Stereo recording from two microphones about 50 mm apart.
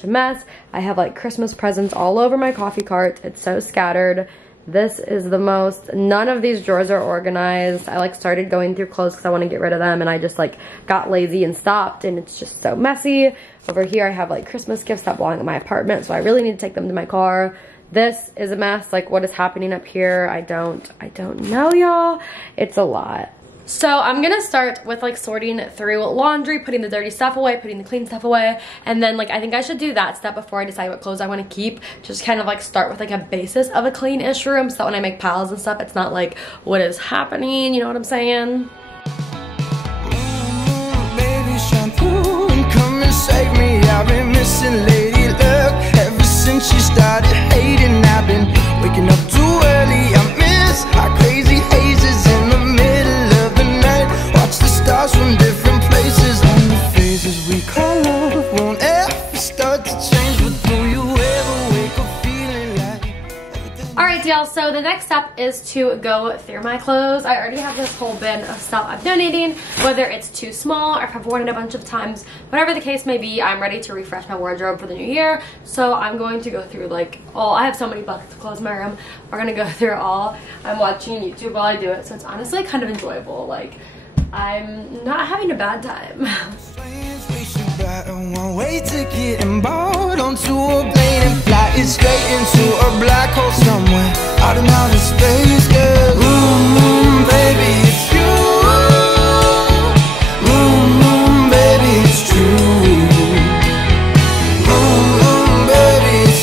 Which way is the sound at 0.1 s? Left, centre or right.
Centre.